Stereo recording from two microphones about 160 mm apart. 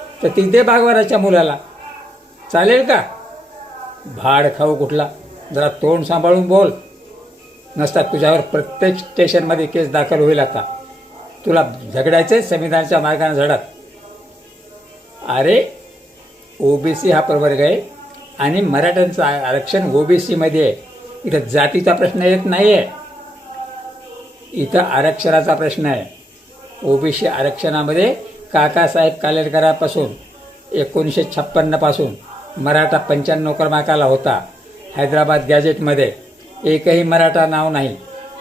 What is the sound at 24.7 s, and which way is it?
Speech, 5° right (ahead or behind).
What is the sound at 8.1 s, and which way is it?
Speech, 5° right (ahead or behind).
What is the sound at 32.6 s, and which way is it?
Speech, 5° right (ahead or behind).